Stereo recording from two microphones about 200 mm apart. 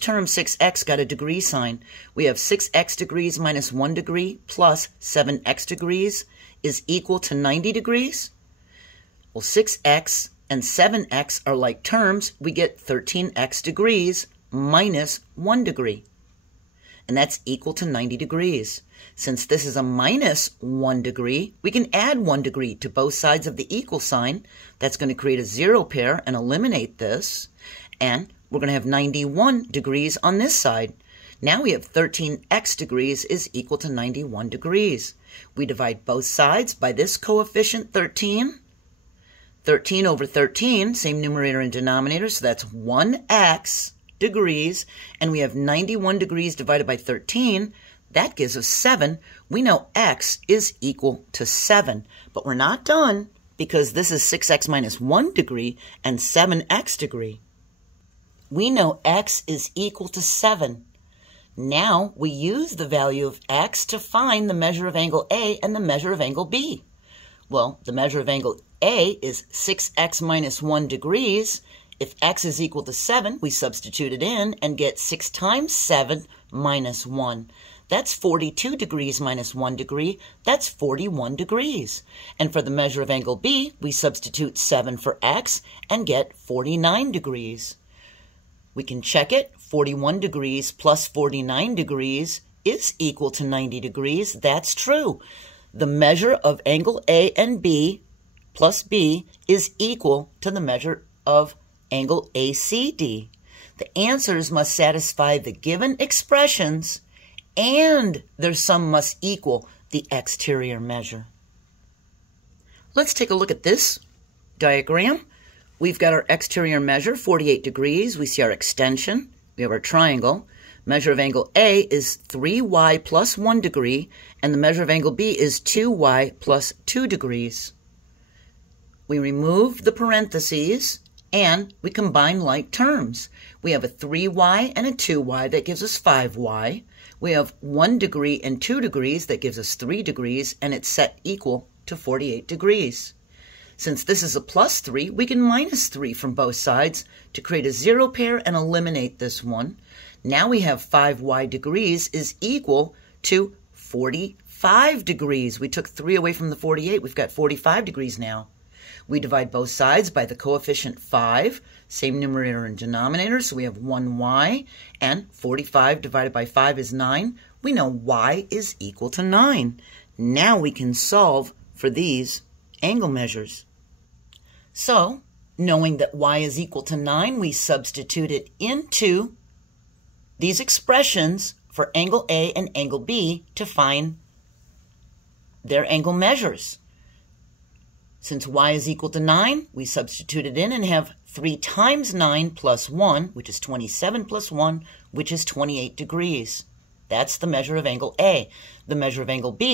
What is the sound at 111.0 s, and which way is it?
Speech, 35° right (ahead or behind).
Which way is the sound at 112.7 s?
50° right (ahead or behind).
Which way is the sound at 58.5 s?
30° right (ahead or behind).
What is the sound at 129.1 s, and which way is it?
Speech, 50° right (ahead or behind).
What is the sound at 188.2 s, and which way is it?
Speech, 40° right (ahead or behind).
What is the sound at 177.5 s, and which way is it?
Speech, 40° right (ahead or behind).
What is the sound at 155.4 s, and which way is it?
Speech, 55° right (ahead or behind).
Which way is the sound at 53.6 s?
35° right (ahead or behind).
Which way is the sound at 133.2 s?
50° right (ahead or behind).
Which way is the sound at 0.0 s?
45° right (ahead or behind).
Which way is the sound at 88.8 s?
40° right (ahead or behind).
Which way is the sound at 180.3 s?
40° right (ahead or behind).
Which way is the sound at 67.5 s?
30° right (ahead or behind).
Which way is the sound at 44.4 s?
40° right (ahead or behind).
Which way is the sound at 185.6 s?
35° right (ahead or behind).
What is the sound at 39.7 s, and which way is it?
Speech, 50° right (ahead or behind).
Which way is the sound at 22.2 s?
50° right (ahead or behind).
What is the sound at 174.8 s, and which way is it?
Speech, 40° right (ahead or behind).